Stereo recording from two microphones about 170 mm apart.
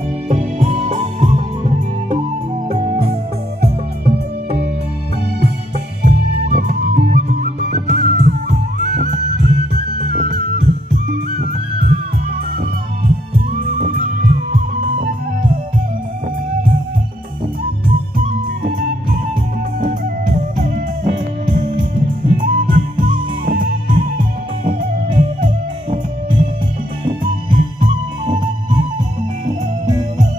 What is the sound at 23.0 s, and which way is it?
Music, 55° right (ahead or behind).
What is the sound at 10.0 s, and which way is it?
Music, 70° right (ahead or behind).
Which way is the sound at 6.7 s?
55° right (ahead or behind).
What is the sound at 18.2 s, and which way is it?
Music, 60° right (ahead or behind).